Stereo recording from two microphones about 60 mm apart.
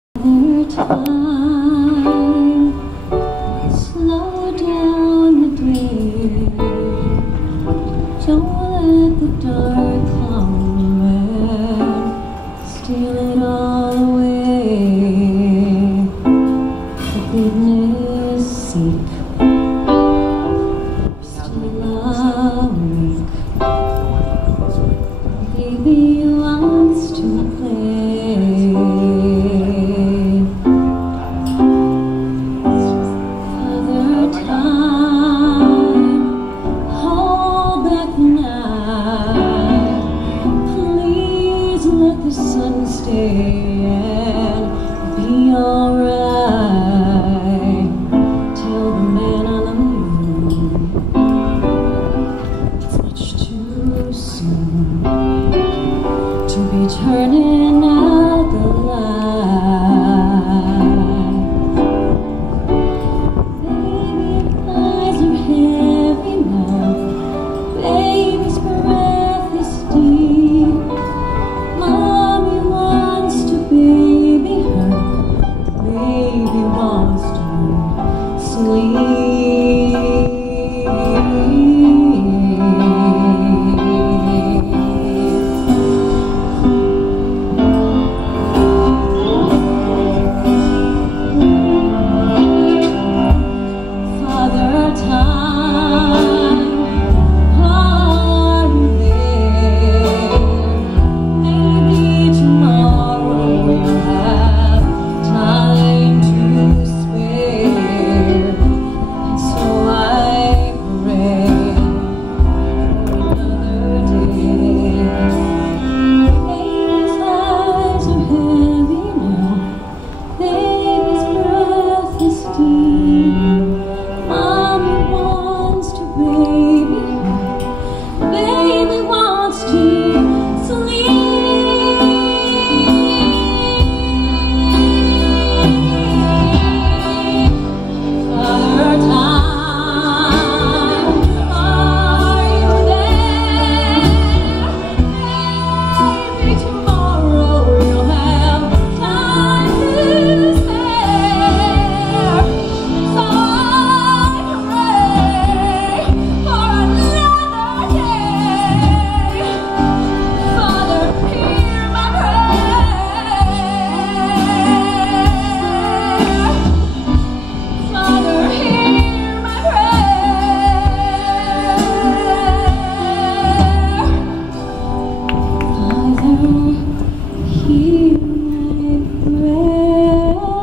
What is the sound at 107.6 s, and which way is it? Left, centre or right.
Music, right.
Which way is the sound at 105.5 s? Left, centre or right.
Centre.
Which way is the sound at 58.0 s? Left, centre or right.
Centre.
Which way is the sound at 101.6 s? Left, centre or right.
Right.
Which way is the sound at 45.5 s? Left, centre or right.
Right.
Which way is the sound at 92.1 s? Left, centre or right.
Right.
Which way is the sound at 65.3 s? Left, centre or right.
Right.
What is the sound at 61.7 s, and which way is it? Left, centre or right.
Music, right.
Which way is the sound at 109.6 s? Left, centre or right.
Right.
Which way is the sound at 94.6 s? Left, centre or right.
Right.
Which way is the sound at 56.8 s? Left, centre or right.
Right.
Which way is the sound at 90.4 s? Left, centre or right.
Right.